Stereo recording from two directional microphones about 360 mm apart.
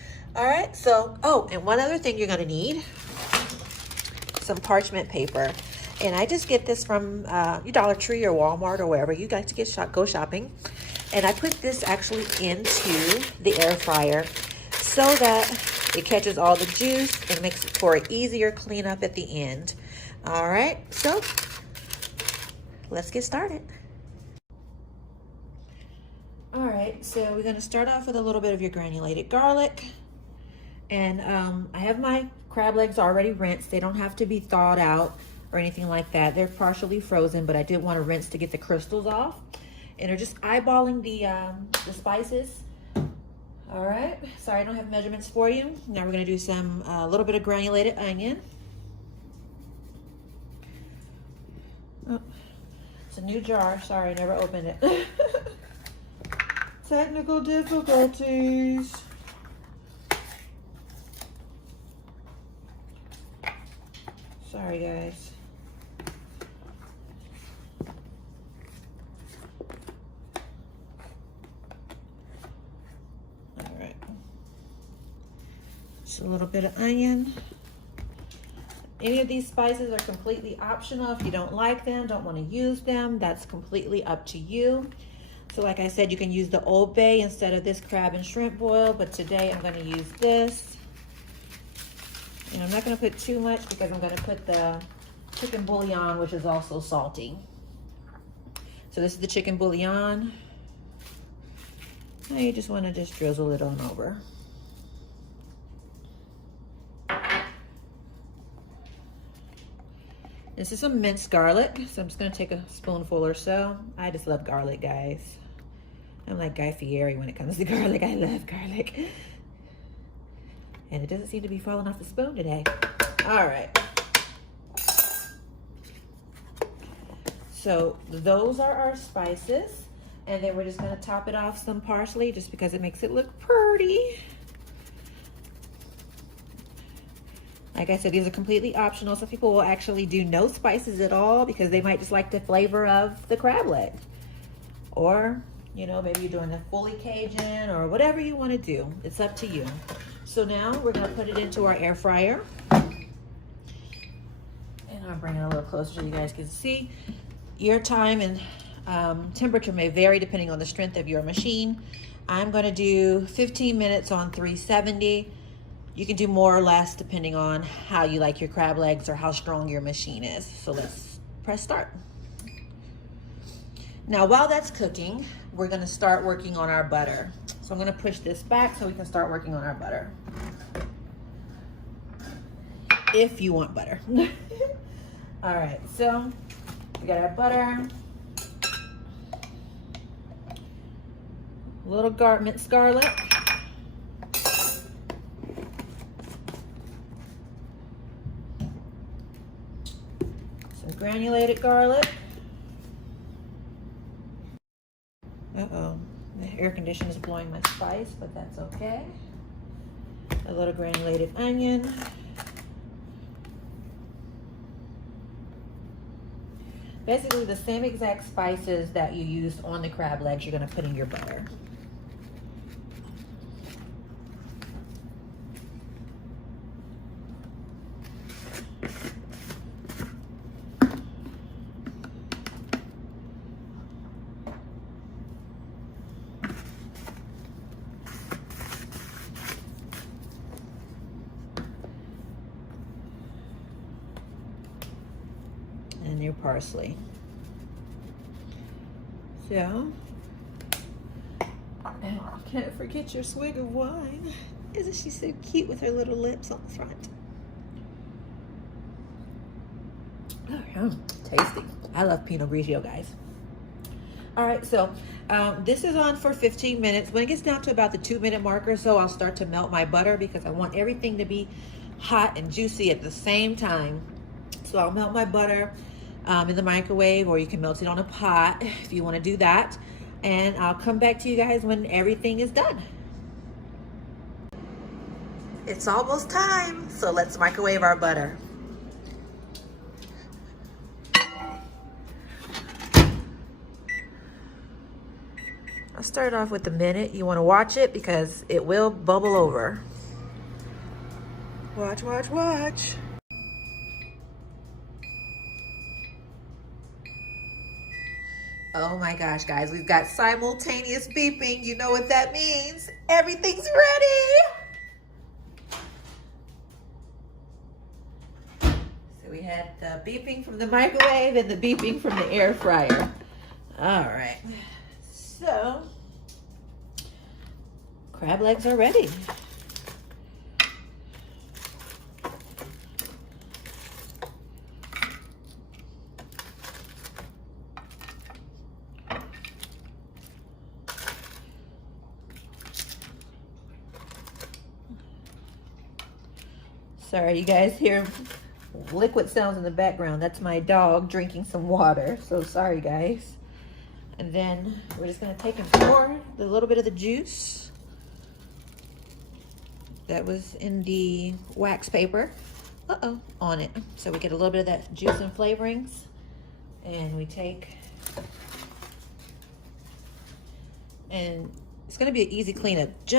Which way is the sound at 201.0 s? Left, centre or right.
Centre.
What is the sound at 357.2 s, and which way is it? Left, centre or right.
A woman's voice, centre.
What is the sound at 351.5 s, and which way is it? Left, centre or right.
A woman's voice, centre.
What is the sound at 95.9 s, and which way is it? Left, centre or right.
A woman's voice, centre.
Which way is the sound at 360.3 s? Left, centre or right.
Centre.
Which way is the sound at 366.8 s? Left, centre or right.
Centre.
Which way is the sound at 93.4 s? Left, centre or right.
Centre.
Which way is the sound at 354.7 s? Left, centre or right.
Centre.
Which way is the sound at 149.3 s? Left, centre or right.
Centre.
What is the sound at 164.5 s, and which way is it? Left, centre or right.
A woman's voice, centre.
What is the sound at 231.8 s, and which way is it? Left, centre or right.
Music, centre.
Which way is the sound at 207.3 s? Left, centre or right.
Centre.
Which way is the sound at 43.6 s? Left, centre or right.
Centre.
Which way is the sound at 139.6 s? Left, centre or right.
Centre.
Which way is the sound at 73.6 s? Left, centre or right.
Centre.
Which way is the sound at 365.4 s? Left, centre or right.
Centre.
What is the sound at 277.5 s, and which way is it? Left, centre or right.
A woman's voice, centre.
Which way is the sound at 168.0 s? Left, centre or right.
Left.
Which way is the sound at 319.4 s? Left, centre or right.
Right.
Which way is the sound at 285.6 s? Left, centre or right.
Centre.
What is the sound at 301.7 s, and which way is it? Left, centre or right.
Speech, centre.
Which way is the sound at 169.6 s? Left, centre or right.
Centre.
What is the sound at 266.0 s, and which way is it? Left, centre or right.
A woman's voice, centre.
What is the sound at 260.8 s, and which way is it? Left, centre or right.
A woman's voice, centre.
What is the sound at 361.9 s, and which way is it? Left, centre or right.
Speech, left.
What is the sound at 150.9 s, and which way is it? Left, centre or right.
Speech, centre.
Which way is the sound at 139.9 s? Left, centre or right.
Centre.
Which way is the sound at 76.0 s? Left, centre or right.
Centre.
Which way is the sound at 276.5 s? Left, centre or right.
Left.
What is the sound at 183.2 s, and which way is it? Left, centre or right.
Speech, centre.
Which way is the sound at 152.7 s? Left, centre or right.
Centre.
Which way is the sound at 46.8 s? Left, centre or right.
Centre.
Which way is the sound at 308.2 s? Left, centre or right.
Centre.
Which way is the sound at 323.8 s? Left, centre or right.
Right.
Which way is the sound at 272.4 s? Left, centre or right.
Centre.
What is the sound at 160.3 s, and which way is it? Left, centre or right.
Speech, left.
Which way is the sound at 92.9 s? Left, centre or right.
Centre.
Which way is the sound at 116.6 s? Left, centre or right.
Centre.